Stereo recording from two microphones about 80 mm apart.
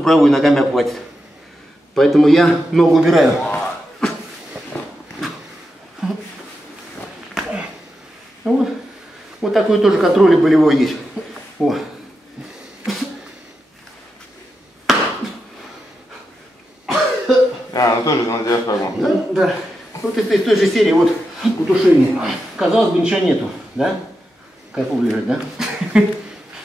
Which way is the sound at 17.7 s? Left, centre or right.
Left.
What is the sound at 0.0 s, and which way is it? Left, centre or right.
A man's voice, centre.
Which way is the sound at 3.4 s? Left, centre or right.
Centre.